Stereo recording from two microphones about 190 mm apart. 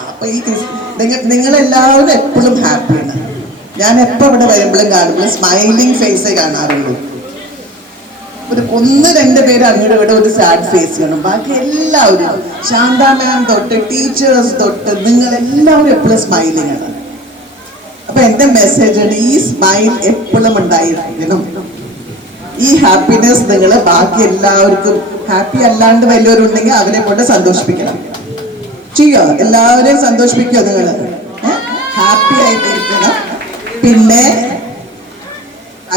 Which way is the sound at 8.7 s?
45° right (ahead or behind).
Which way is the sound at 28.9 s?
50° right (ahead or behind).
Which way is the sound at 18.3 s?
50° right (ahead or behind).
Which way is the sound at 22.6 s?
50° right (ahead or behind).